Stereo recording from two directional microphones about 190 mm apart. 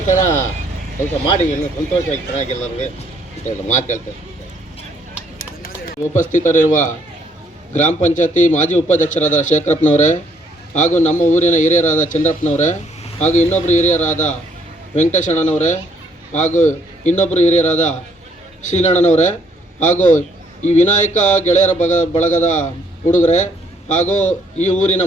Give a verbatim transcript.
ಥರ ಕೆಲಸ ಮಾಡಿ ಇನ್ನೂ ಸಂತೋಷವಾಗಿ ಚೆನ್ನಾಗಿ ಎಲ್ಲರಿಗೆ ಅಂತ ಮಾತು ಹೇಳ್ತಾರೆ. ಉಪಸ್ಥಿತರಿರುವ ಗ್ರಾಮ ಪಂಚಾಯತಿ ಮಾಜಿ ಉಪಾಧ್ಯಕ್ಷರಾದ ಶೇಖರಪ್ಪನವರೇ ಹಾಗೂ ನಮ್ಮ ಊರಿನ ಹಿರಿಯರಾದ ಚಂದ್ರಪ್ಪನವರೇ ಹಾಗೂ ಇನ್ನೊಬ್ಬರು ಹಿರಿಯರಾದ ವೆಂಕಟೇಶಣ್ಣನವರೇ ಹಾಗೂ ಇನ್ನೊಬ್ಬರು ಹಿರಿಯರಾದ ಶ್ರೀನಣ್ಣನವರೇ ಹಾಗೂ ಈ ವಿನಾಯಕ ಗೆಳೆಯರ ಬಗ ಬಳಗದ ಹುಡುಗರೇ ಹಾಗೂ ಈ ಊರಿನ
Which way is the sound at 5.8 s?
40° left (ahead or behind).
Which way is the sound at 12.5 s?
40° left (ahead or behind).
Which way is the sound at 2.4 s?
40° left (ahead or behind).